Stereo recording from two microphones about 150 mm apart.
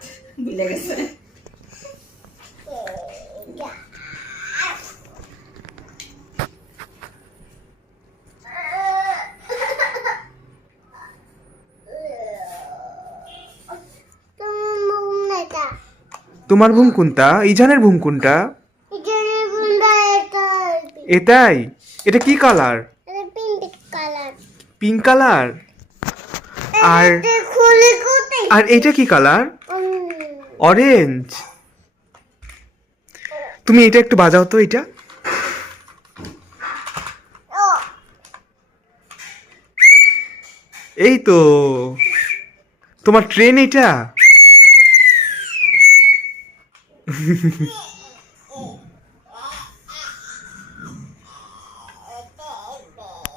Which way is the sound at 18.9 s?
15° right (ahead or behind).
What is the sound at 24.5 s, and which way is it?
Speech, centre (ahead or behind).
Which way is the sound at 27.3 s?
65° right (ahead or behind).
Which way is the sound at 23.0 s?
55° right (ahead or behind).